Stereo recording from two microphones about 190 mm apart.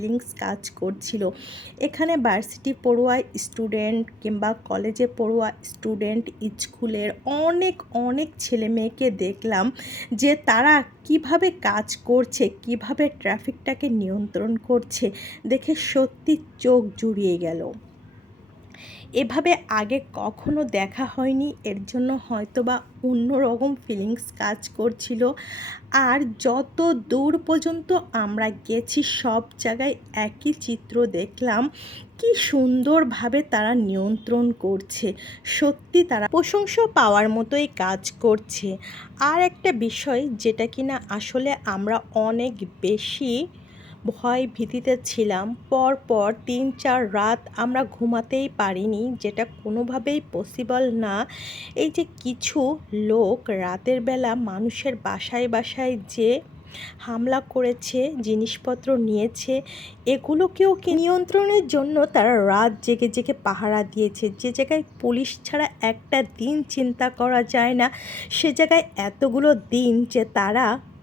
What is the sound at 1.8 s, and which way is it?
A woman's voice, 15° right (ahead or behind).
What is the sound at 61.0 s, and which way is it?
A woman's voice, 15° left (ahead or behind).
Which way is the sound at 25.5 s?
20° right (ahead or behind).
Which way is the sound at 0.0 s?
15° right (ahead or behind).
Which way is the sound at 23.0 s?
30° right (ahead or behind).